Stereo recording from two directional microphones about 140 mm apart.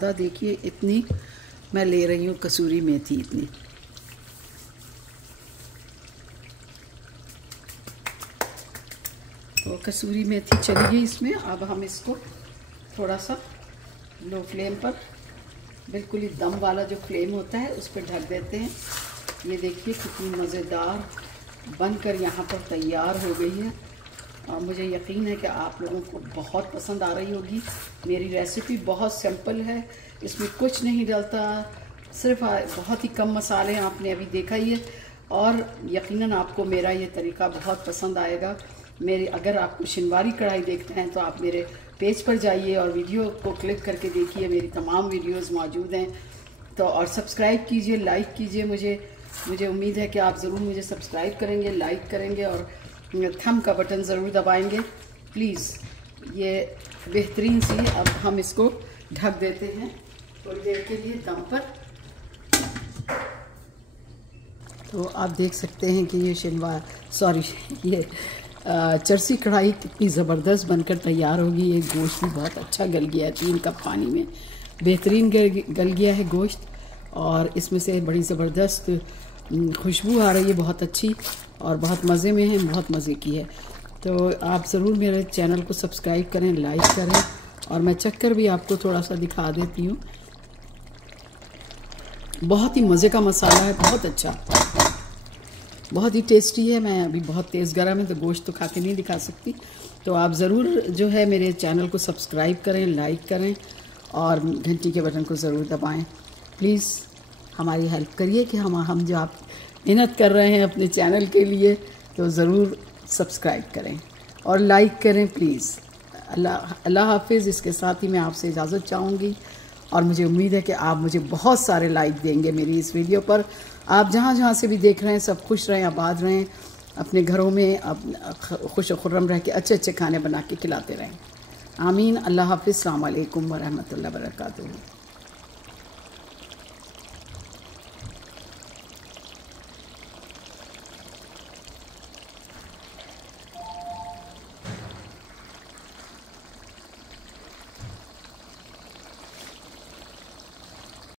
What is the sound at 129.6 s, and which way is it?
Speech, 25° left (ahead or behind).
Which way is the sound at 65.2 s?
30° left (ahead or behind).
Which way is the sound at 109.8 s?
40° left (ahead or behind).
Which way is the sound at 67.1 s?
40° left (ahead or behind).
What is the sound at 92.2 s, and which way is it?
Speech, 40° left (ahead or behind).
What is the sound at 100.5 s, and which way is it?
Speech, 60° left (ahead or behind).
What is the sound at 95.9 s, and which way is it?
A woman's voice, 30° left (ahead or behind).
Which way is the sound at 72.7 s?
40° left (ahead or behind).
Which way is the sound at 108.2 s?
25° left (ahead or behind).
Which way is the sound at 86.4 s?
40° left (ahead or behind).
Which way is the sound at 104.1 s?
30° left (ahead or behind).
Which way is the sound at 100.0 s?
40° left (ahead or behind).